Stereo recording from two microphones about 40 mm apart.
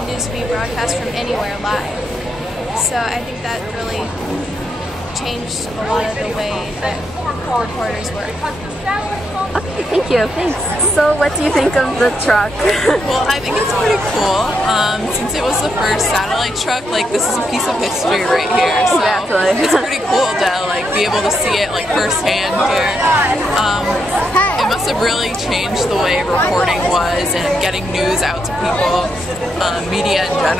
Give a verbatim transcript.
is we broadcast from anywhere live. So I think that really changed a lot of the way that reporters work. Okay, thank you. Thanks. So what do you think of the truck? Well, I think it's pretty cool. Um, since it was the first satellite truck, like this is a piece of history right here. So exactly. It's pretty cool to like be able to see it like firsthand here. Um, it must have really changed the way reporting was and getting news out to people, um, media in general.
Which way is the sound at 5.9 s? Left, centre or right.
Centre.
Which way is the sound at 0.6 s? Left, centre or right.
Centre.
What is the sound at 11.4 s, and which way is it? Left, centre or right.
Speech, centre.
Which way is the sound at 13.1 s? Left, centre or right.
Centre.